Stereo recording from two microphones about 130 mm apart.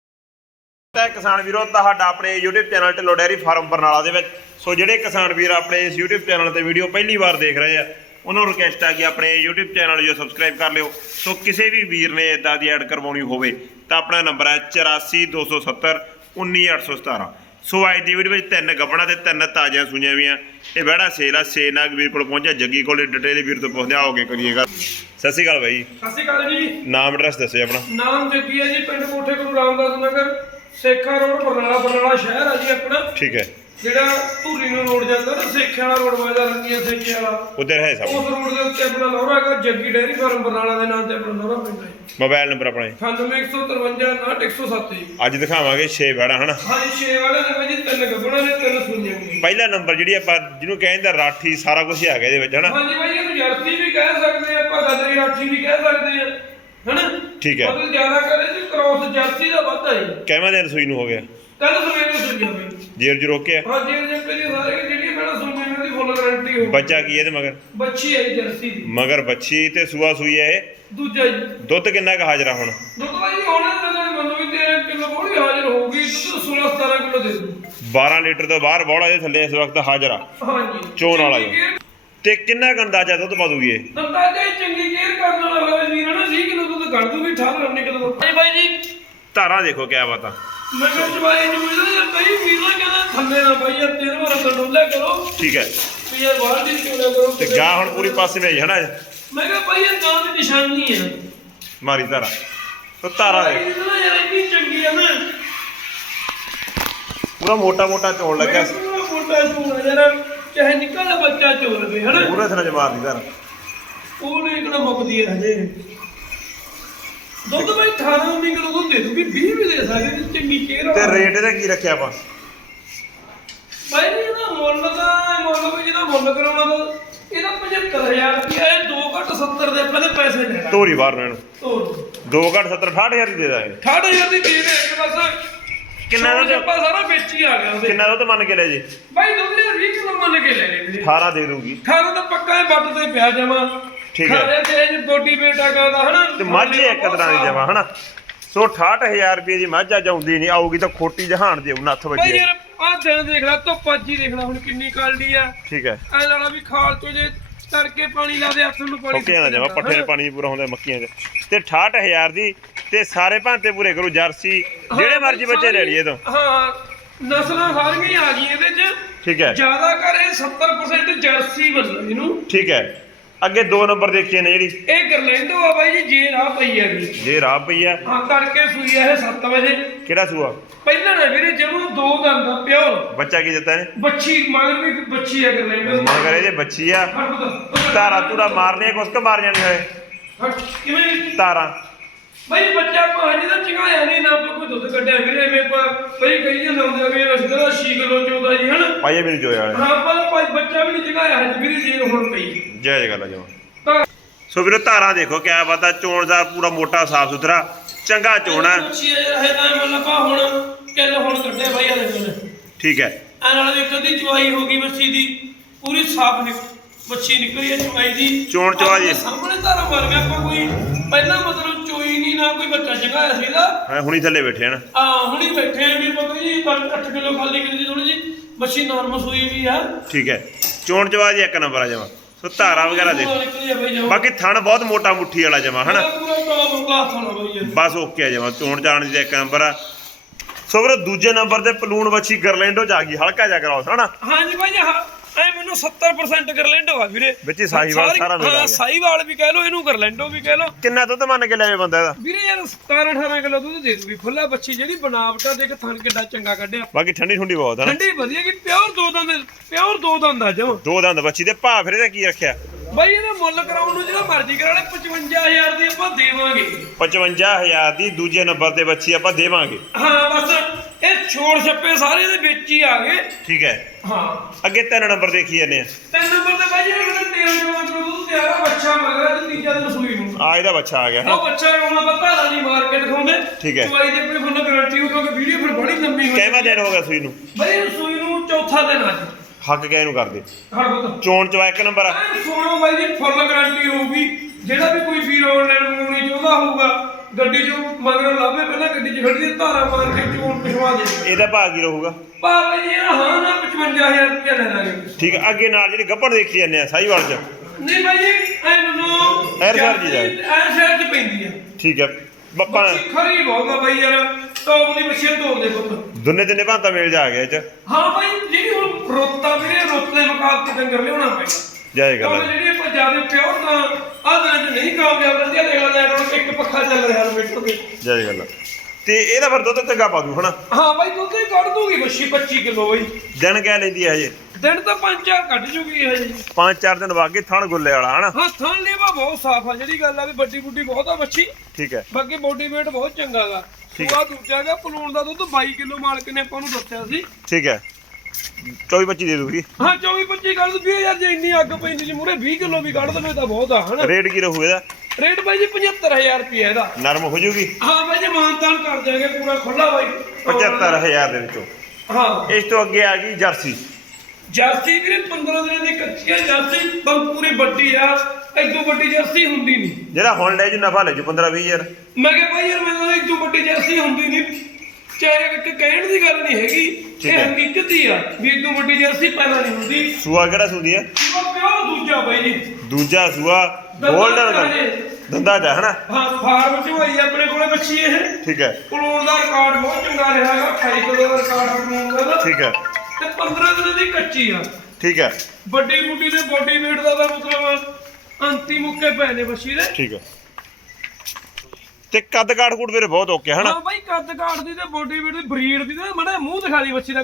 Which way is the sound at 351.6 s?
40° left (ahead or behind).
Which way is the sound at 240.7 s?
Centre (ahead or behind).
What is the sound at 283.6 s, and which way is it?
A man's voice, 5° right (ahead or behind).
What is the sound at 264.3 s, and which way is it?
A man's voice, 25° left (ahead or behind).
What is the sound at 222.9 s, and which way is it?
A man's voice, 15° right (ahead or behind).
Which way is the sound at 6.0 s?
20° left (ahead or behind).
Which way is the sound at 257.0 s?
10° right (ahead or behind).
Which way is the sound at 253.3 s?
20° left (ahead or behind).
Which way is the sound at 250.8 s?
10° right (ahead or behind).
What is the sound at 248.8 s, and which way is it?
Speech, 70° right (ahead or behind).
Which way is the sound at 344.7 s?
25° left (ahead or behind).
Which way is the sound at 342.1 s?
45° left (ahead or behind).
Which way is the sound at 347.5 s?
Centre (ahead or behind).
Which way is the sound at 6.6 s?
Centre (ahead or behind).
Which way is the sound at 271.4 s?
60° right (ahead or behind).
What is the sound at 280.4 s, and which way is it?
A man's voice, 20° right (ahead or behind).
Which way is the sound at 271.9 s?
35° right (ahead or behind).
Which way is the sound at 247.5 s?
10° right (ahead or behind).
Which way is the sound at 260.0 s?
20° left (ahead or behind).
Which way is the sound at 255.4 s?
35° left (ahead or behind).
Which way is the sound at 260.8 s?
Centre (ahead or behind).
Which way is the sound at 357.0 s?
5° right (ahead or behind).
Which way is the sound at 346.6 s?
15° right (ahead or behind).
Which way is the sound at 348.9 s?
Centre (ahead or behind).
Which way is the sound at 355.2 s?
40° left (ahead or behind).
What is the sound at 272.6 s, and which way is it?
A man's voice, 5° right (ahead or behind).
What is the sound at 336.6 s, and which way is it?
Speech, 10° right (ahead or behind).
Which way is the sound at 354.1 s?
Centre (ahead or behind).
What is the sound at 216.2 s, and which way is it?
A man's voice, 5° right (ahead or behind).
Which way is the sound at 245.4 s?
90° right.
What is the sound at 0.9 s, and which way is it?
A man's voice, 5° left (ahead or behind).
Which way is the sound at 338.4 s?
25° left (ahead or behind).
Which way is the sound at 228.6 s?
10° right (ahead or behind).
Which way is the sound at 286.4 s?
10° right (ahead or behind).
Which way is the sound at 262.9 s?
40° left (ahead or behind).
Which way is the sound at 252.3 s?
35° right (ahead or behind).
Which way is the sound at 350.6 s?
30° left (ahead or behind).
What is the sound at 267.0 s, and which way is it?
A man's voice, 10° right (ahead or behind).